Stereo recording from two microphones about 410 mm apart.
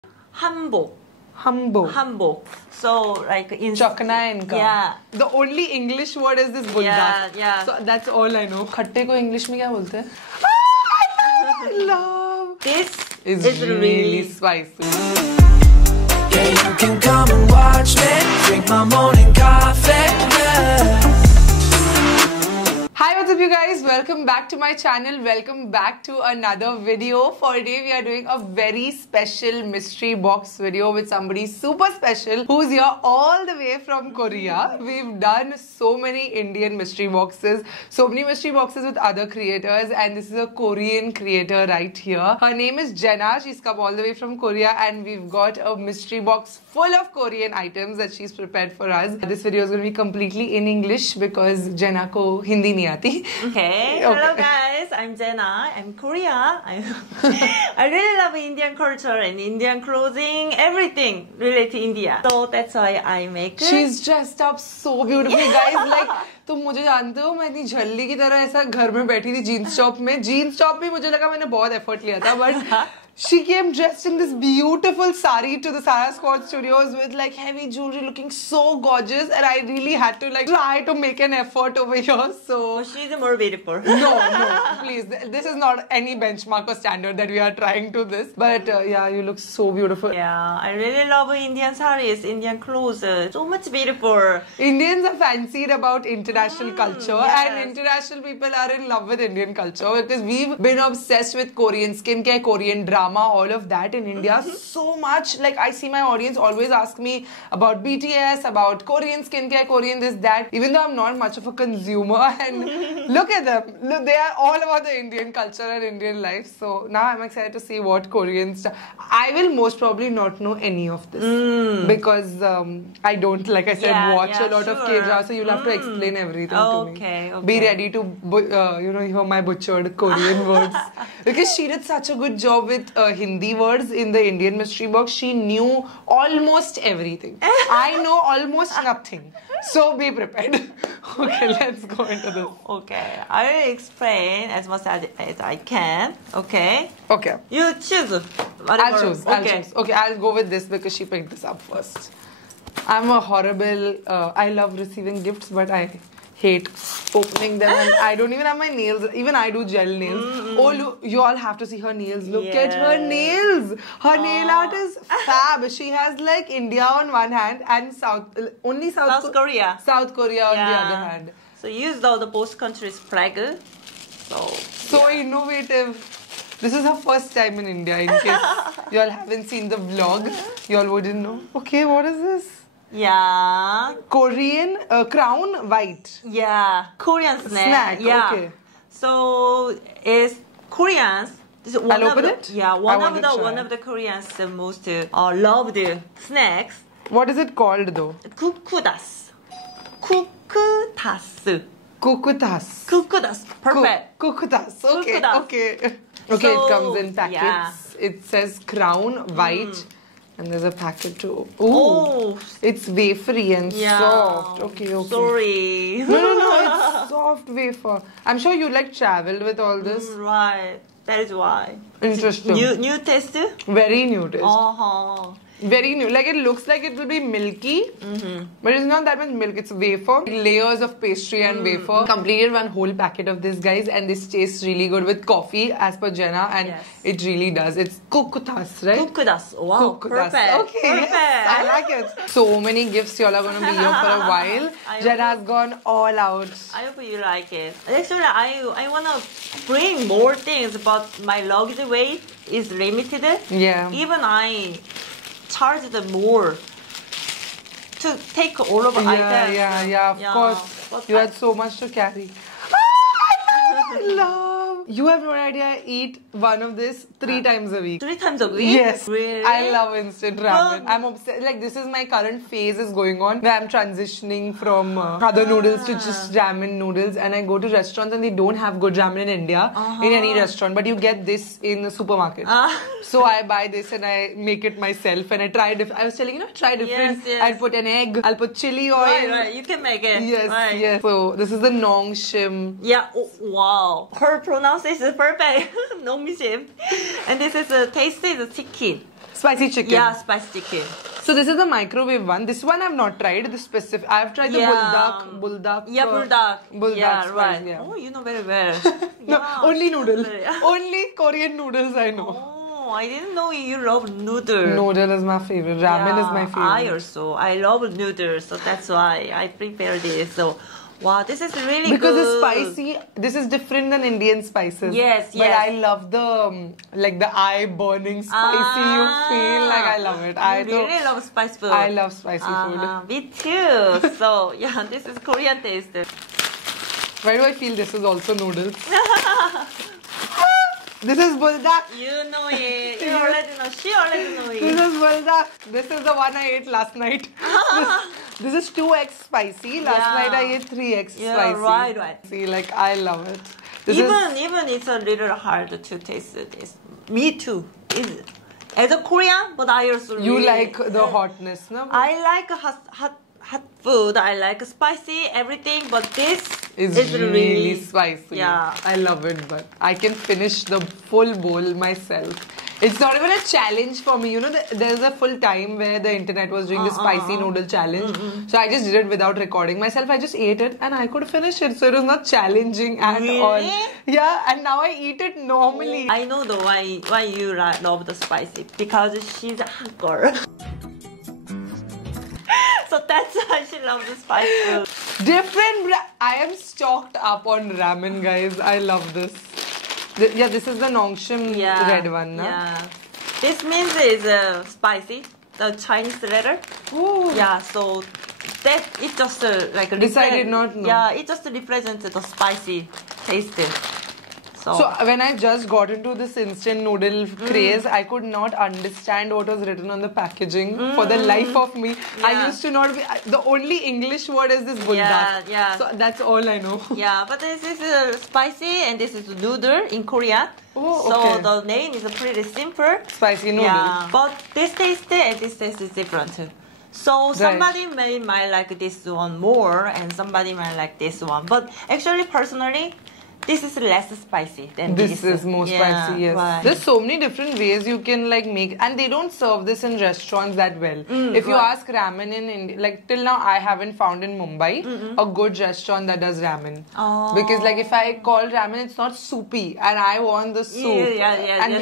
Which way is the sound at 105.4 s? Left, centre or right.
Left.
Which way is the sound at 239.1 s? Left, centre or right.
Right.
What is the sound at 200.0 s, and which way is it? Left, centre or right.
Speech, right.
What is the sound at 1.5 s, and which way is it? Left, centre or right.
Speech, left.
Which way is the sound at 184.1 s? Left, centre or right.
Left.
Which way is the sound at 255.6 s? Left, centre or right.
Right.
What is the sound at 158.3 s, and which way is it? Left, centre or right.
Speech, left.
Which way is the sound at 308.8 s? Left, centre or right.
Left.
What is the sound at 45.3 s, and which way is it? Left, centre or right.
A woman's voice, left.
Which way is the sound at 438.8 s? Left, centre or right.
Right.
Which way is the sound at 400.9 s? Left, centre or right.
Left.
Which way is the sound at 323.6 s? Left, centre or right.
Left.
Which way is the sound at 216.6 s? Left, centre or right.
Right.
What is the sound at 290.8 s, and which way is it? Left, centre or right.
Speech, left.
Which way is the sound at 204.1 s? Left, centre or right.
Left.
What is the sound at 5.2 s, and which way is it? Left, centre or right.
Speech, left.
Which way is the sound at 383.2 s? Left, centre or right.
Right.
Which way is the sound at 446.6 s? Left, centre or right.
Left.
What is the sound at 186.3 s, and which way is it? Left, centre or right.
A woman's voice, right.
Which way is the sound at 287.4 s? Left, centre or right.
Left.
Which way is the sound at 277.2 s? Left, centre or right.
Left.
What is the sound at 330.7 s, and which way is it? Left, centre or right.
Speech, right.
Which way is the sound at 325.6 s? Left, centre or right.
Left.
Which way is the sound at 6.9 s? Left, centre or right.
Right.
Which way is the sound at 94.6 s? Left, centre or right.
Left.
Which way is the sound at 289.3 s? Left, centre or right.
Right.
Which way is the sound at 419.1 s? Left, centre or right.
Left.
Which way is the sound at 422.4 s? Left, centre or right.
Left.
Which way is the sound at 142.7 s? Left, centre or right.
Right.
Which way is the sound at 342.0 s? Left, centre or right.
Right.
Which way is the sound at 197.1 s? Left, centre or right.
Left.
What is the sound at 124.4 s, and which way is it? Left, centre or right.
Speech, left.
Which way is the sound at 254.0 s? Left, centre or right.
Right.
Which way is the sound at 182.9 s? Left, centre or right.
Right.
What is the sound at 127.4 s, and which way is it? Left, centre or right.
Speech, left.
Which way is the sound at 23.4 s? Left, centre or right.
Left.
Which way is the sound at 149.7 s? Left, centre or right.
Left.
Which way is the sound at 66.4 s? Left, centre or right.
Left.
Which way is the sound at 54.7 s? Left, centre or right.
Right.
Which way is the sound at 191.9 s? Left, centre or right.
Left.